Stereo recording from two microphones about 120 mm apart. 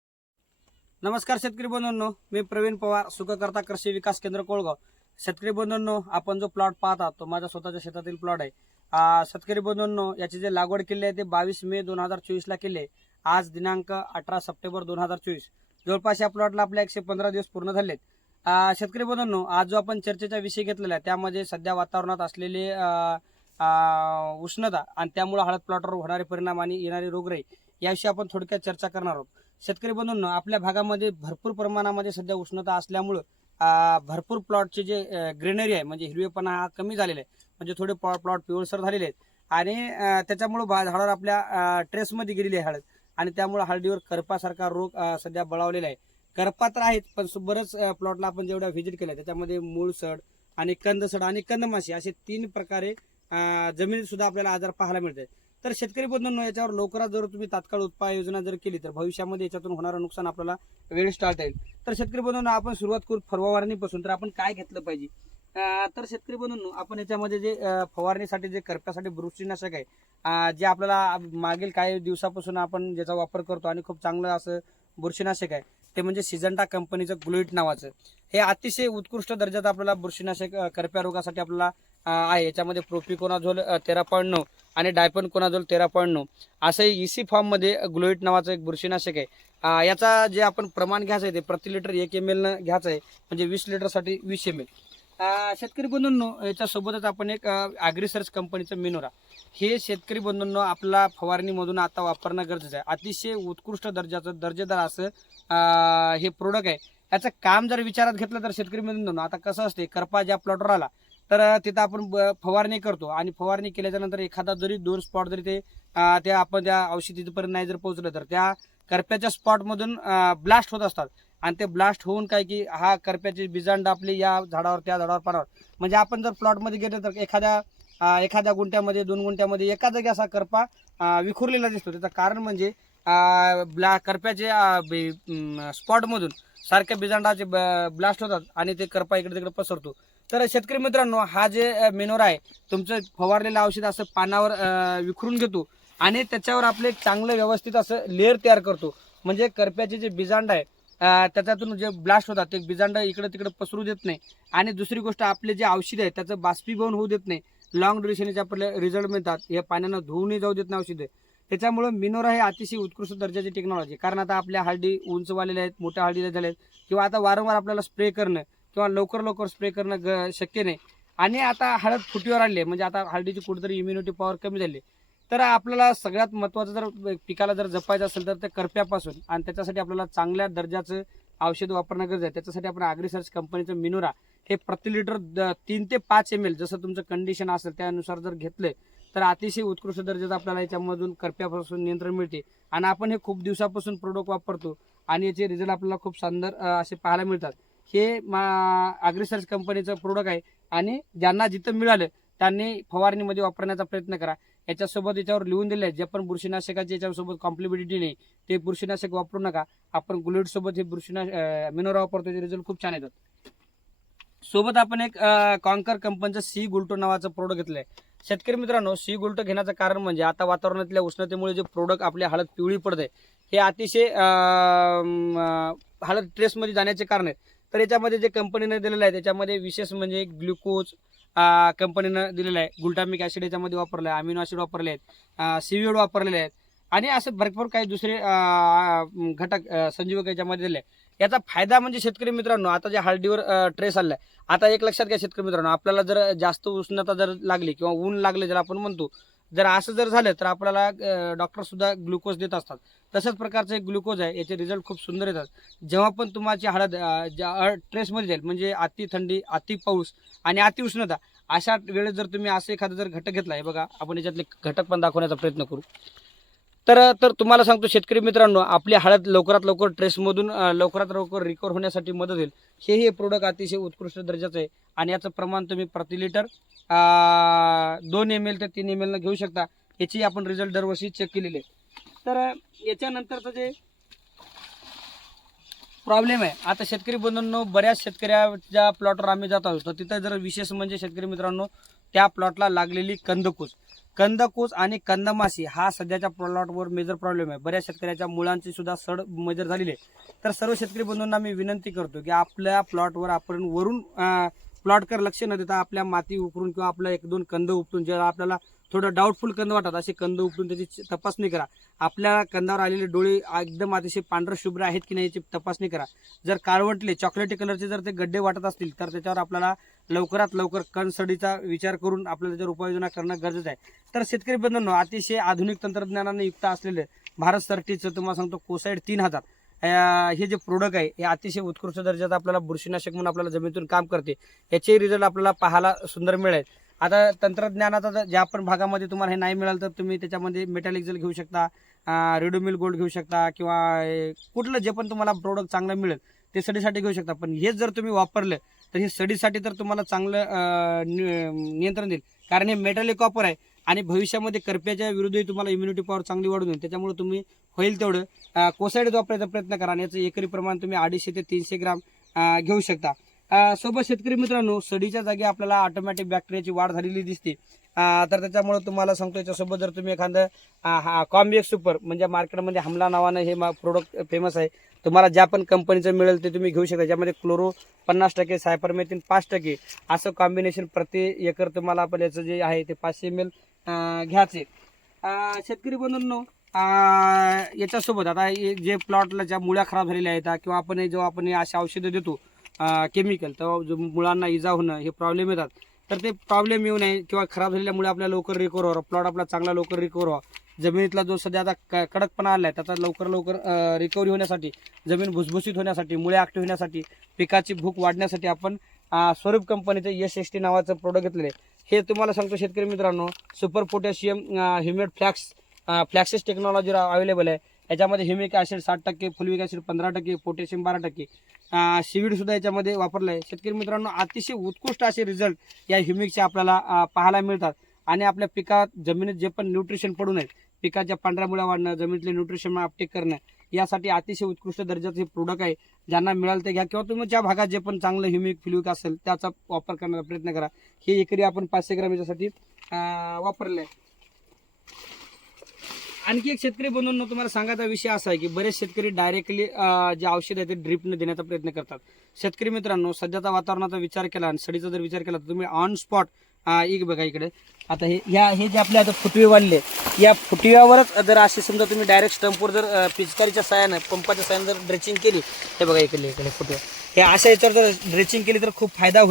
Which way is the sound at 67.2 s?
35° left (ahead or behind).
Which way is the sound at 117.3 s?
20° left (ahead or behind).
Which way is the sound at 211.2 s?
10° left (ahead or behind).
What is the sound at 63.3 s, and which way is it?
Speech, 25° left (ahead or behind).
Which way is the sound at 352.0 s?
5° left (ahead or behind).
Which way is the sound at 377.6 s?
20° right (ahead or behind).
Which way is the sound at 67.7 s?
20° left (ahead or behind).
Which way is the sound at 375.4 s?
Centre (ahead or behind).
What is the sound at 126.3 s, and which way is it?
Speech, 50° right (ahead or behind).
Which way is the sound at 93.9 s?
15° left (ahead or behind).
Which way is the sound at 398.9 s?
5° right (ahead or behind).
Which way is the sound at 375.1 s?
5° right (ahead or behind).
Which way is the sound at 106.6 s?
5° left (ahead or behind).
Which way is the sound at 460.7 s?
50° left (ahead or behind).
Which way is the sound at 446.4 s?
80° left.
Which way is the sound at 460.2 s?
90° left.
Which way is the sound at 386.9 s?
10° left (ahead or behind).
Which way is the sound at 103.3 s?
5° left (ahead or behind).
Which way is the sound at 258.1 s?
5° left (ahead or behind).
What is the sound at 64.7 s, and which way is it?
Speech, centre (ahead or behind).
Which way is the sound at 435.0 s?
20° left (ahead or behind).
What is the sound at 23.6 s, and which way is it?
A man's voice, 10° right (ahead or behind).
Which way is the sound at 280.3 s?
10° left (ahead or behind).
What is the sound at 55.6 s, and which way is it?
Speech, 50° left (ahead or behind).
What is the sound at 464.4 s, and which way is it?
Speech, 50° left (ahead or behind).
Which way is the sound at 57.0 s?
90° left.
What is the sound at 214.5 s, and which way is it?
Speech, 5° left (ahead or behind).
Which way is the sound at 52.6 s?
90° left.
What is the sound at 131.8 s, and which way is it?
Speech, 30° right (ahead or behind).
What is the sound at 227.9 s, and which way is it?
Speech, 10° left (ahead or behind).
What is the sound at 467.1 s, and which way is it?
Speech, 90° right.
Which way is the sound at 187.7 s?
10° left (ahead or behind).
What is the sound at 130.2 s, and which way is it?
Speech, 35° right (ahead or behind).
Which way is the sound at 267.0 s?
5° left (ahead or behind).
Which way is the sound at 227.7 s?
25° left (ahead or behind).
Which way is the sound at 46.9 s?
80° left.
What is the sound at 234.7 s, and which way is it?
A man's voice, 10° left (ahead or behind).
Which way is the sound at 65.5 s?
15° left (ahead or behind).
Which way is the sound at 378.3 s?
Centre (ahead or behind).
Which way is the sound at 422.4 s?
10° left (ahead or behind).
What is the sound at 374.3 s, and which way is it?
Speech, 20° right (ahead or behind).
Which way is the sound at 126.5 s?
35° right (ahead or behind).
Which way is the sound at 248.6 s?
10° left (ahead or behind).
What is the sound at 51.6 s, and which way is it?
A man's voice, 70° left (ahead or behind).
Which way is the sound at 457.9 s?
40° left (ahead or behind).